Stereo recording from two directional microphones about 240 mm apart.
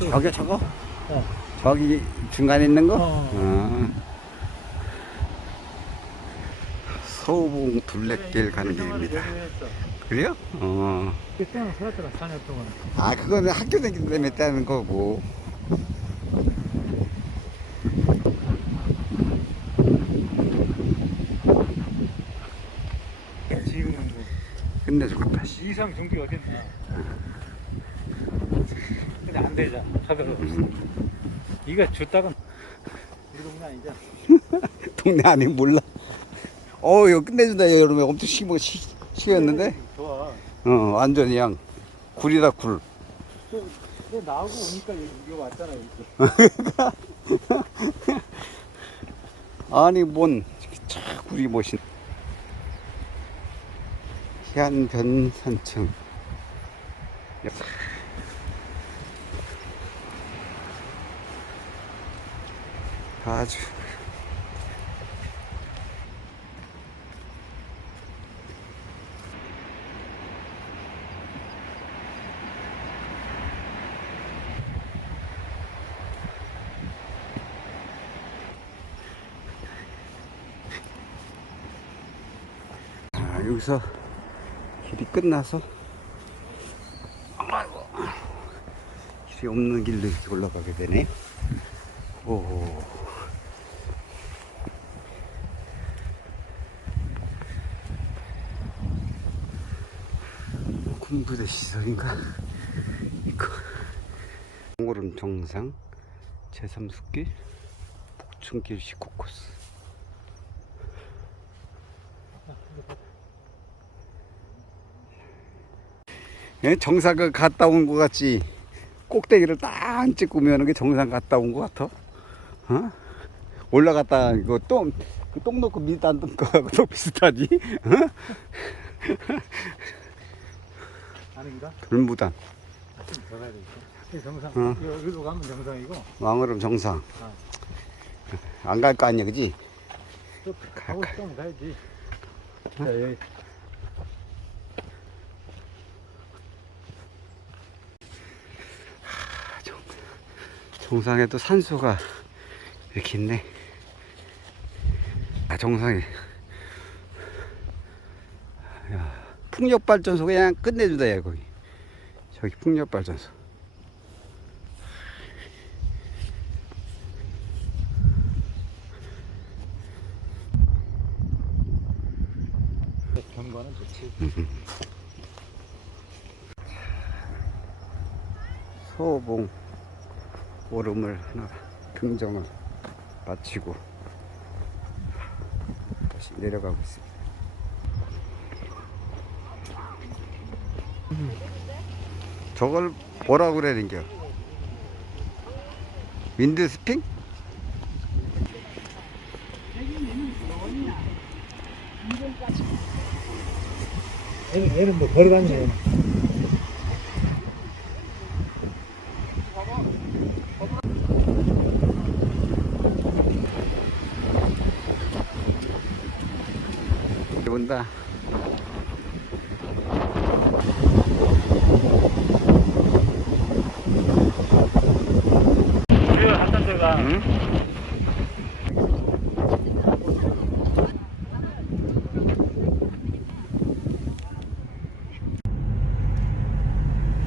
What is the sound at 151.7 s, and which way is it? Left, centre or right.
Speech, right.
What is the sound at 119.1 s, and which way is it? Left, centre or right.
Speech, centre.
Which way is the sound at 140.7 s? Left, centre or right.
Centre.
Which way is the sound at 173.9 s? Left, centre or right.
Centre.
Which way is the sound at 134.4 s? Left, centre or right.
Centre.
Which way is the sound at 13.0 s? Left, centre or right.
Centre.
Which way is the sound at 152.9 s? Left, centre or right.
Centre.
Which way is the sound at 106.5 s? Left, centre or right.
Centre.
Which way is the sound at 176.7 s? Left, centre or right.
Centre.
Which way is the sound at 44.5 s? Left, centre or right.
Centre.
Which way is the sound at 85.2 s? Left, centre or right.
Centre.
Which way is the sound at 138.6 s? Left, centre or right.
Centre.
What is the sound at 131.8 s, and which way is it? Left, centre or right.
Speech, centre.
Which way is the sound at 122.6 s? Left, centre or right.
Centre.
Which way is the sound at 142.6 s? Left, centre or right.
Right.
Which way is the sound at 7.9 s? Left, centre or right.
Centre.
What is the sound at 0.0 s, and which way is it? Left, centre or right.
Speech, centre.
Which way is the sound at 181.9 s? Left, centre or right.
Centre.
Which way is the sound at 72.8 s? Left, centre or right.
Left.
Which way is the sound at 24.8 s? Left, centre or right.
Centre.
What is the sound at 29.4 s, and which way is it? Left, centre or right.
Speech, left.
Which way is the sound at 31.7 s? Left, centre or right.
Left.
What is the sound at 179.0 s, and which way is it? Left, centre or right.
Speech, centre.